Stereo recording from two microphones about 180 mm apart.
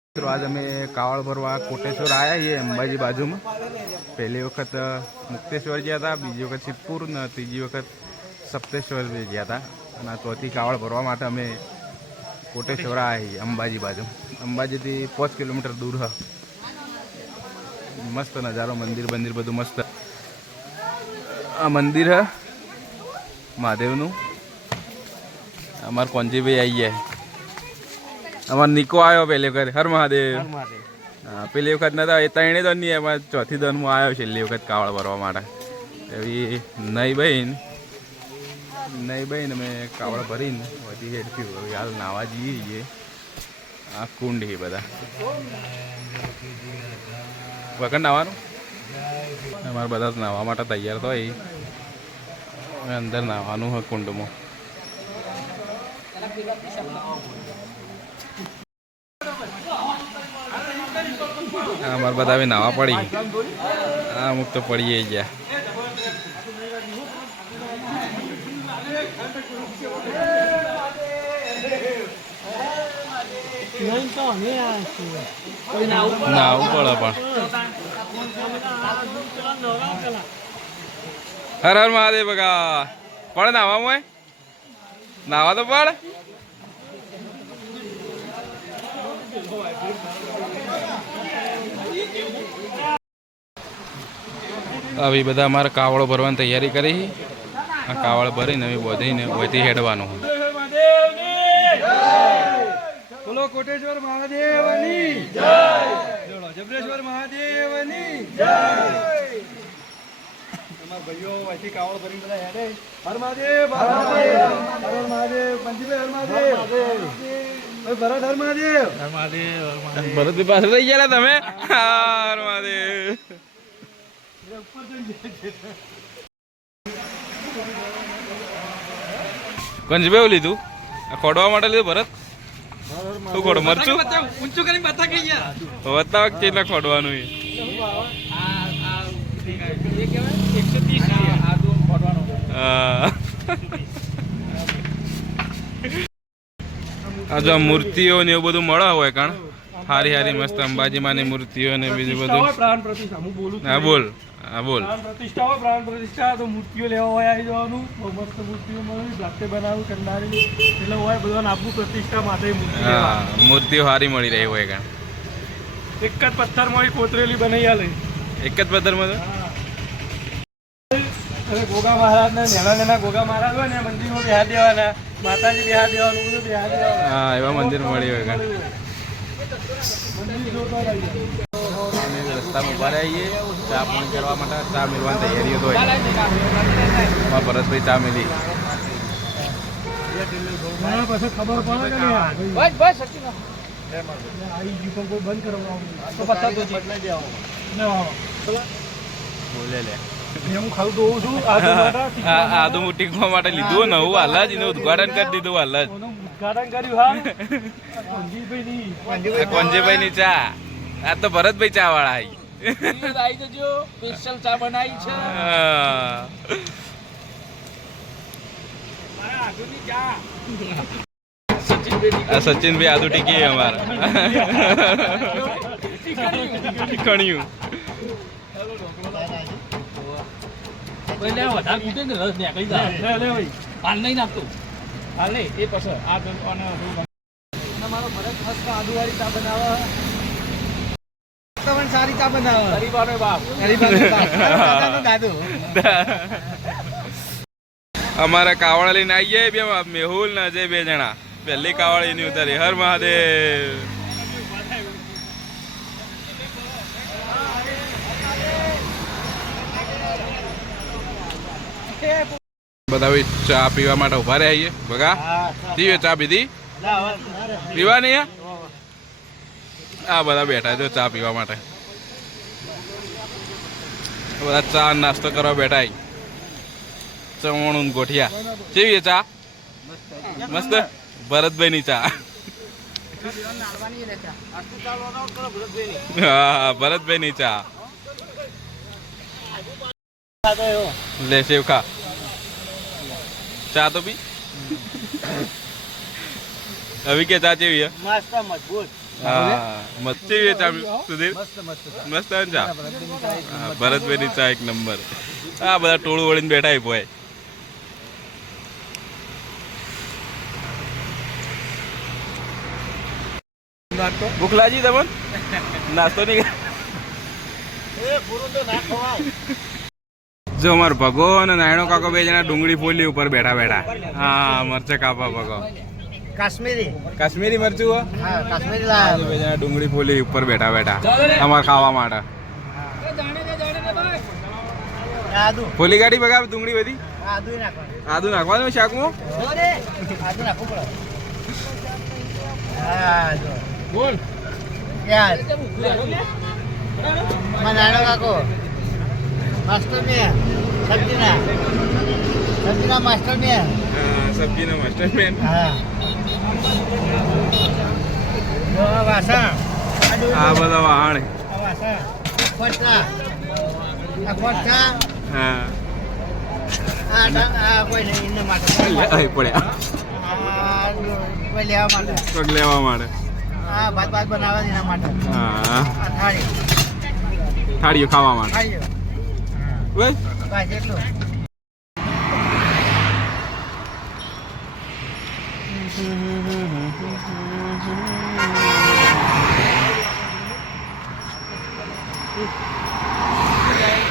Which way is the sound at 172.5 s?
15° right (ahead or behind).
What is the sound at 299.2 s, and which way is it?
Speech, 5° left (ahead or behind).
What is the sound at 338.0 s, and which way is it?
Speech, 5° left (ahead or behind).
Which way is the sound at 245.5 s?
10° right (ahead or behind).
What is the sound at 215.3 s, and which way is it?
A man's voice, centre (ahead or behind).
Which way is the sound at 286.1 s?
Centre (ahead or behind).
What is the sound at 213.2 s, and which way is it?
Speech, 25° left (ahead or behind).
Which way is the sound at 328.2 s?
15° right (ahead or behind).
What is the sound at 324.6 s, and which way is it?
Speech, 10° left (ahead or behind).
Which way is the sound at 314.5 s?
15° right (ahead or behind).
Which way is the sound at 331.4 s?
20° left (ahead or behind).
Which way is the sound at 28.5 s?
15° left (ahead or behind).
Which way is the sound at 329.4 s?
20° left (ahead or behind).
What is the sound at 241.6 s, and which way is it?
Speech, 90° left.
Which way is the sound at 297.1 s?
Centre (ahead or behind).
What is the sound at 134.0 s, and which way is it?
Speech, 70° left (ahead or behind).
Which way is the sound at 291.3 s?
5° right (ahead or behind).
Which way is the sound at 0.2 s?
15° left (ahead or behind).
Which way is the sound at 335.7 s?
20° left (ahead or behind).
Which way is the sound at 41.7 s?
10° left (ahead or behind).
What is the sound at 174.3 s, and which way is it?
Speech, centre (ahead or behind).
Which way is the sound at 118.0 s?
10° left (ahead or behind).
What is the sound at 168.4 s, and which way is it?
Speech, 5° right (ahead or behind).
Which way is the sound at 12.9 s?
10° left (ahead or behind).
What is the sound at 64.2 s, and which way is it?
Speech, 5° right (ahead or behind).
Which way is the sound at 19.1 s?
Centre (ahead or behind).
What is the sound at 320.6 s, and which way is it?
Speech, 10° left (ahead or behind).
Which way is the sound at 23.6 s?
Centre (ahead or behind).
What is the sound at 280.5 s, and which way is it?
Speech, 5° left (ahead or behind).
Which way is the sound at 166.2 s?
25° right (ahead or behind).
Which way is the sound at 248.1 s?
Centre (ahead or behind).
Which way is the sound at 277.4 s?
10° right (ahead or behind).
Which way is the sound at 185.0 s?
10° right (ahead or behind).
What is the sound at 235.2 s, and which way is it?
Speech, 50° left (ahead or behind).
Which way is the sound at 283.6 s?
50° right (ahead or behind).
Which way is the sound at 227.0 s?
10° right (ahead or behind).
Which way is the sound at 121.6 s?
5° left (ahead or behind).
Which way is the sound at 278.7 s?
Centre (ahead or behind).